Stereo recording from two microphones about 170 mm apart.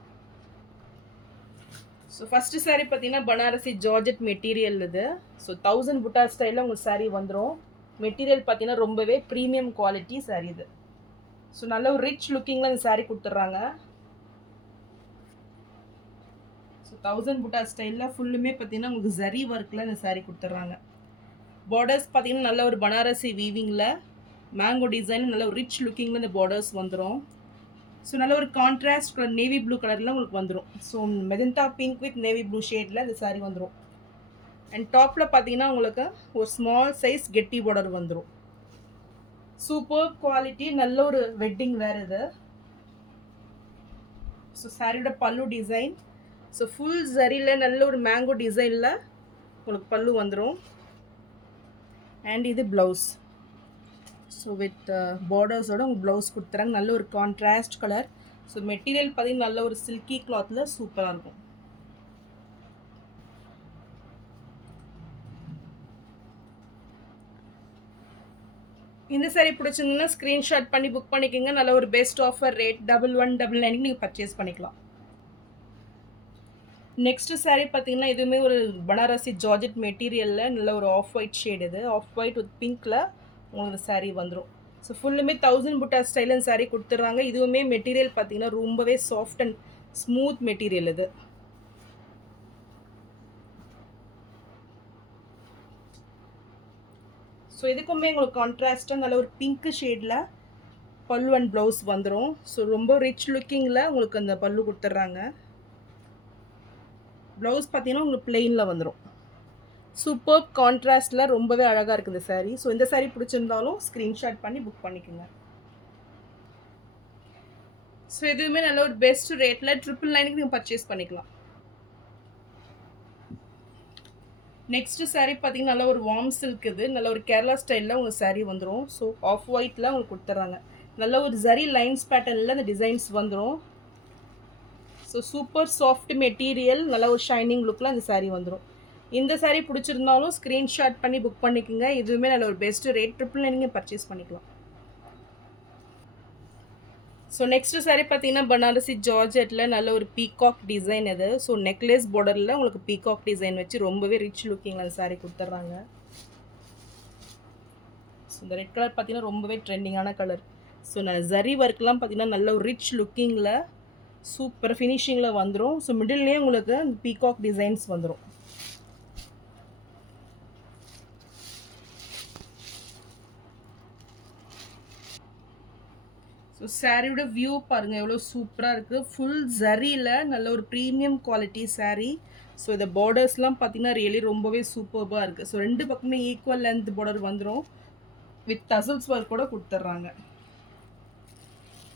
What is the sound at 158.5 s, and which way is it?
Speech, 35° left (ahead or behind).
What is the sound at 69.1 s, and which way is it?
A woman's voice, 55° left (ahead or behind).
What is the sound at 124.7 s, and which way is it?
A woman's voice, 50° left (ahead or behind).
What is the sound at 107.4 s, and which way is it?
Speech, 50° left (ahead or behind).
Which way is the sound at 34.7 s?
45° left (ahead or behind).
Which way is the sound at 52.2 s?
45° left (ahead or behind).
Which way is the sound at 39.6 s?
35° left (ahead or behind).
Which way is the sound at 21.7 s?
50° left (ahead or behind).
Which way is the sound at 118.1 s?
55° left (ahead or behind).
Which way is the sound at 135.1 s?
40° left (ahead or behind).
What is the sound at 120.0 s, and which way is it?
A woman's voice, 60° left (ahead or behind).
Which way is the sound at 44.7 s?
35° left (ahead or behind).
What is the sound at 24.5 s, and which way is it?
Speech, 55° left (ahead or behind).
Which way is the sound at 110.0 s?
25° left (ahead or behind).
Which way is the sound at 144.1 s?
50° left (ahead or behind).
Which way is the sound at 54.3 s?
55° left (ahead or behind).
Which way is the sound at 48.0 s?
60° left (ahead or behind).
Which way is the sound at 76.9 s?
35° left (ahead or behind).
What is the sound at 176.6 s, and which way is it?
A woman's voice, 55° left (ahead or behind).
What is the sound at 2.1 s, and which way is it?
Speech, 60° left (ahead or behind).